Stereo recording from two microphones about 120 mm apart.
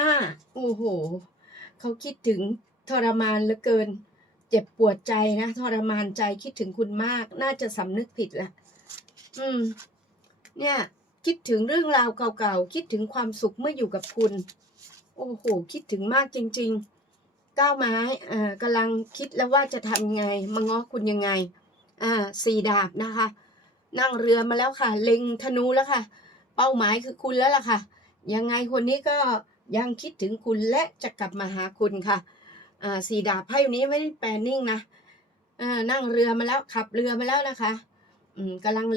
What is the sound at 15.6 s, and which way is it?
Speech, 40° left (ahead or behind).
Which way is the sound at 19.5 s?
40° left (ahead or behind).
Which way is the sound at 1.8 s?
35° left (ahead or behind).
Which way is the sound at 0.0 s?
35° left (ahead or behind).